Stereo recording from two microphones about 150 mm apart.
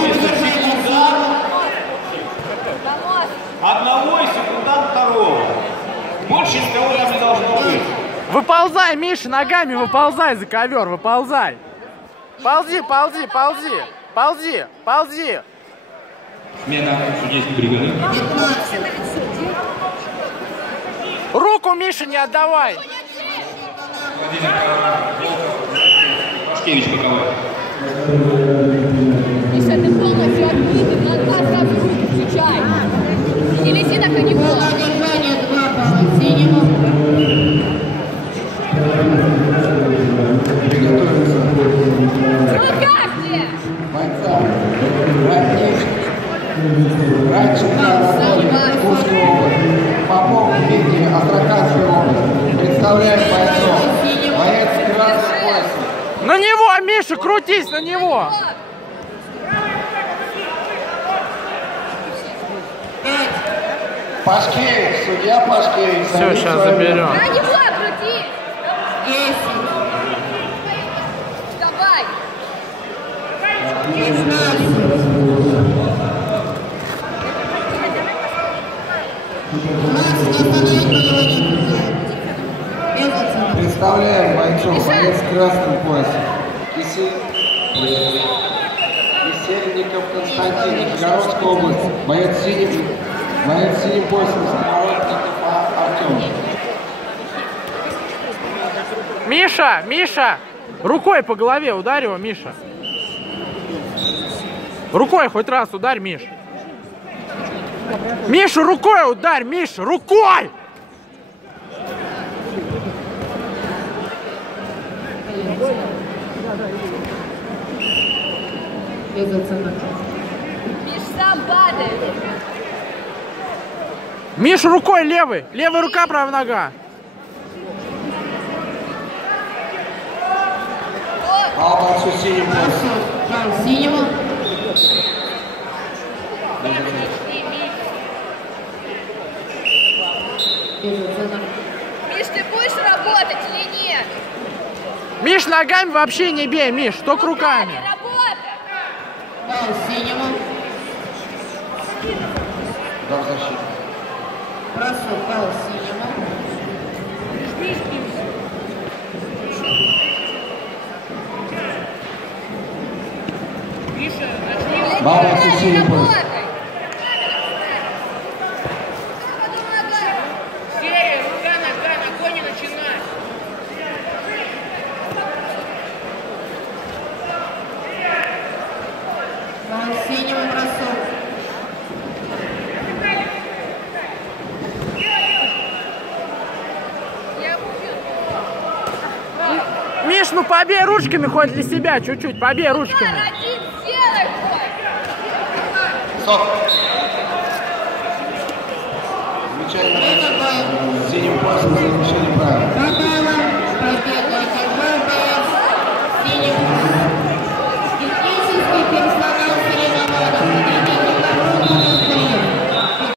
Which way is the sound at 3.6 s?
60° right (ahead or behind).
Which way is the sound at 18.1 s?
20° right (ahead or behind).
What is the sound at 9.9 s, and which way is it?
A man's voice, 10° left (ahead or behind).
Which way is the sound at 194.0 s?
75° left (ahead or behind).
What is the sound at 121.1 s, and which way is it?
Speech, 65° left (ahead or behind).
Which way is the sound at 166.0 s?
80° left.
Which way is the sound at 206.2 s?
10° left (ahead or behind).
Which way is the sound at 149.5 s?
Centre (ahead or behind).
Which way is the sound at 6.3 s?
60° right (ahead or behind).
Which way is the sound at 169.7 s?
80° left.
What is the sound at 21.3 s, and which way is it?
Speech, 35° left (ahead or behind).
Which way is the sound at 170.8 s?
65° left (ahead or behind).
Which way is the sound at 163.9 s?
70° left (ahead or behind).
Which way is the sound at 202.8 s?
15° left (ahead or behind).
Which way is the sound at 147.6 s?
65° left (ahead or behind).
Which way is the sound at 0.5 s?
15° right (ahead or behind).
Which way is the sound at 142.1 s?
70° left (ahead or behind).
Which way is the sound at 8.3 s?
5° left (ahead or behind).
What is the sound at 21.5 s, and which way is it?
Speech, 50° left (ahead or behind).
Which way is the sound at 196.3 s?
30° right (ahead or behind).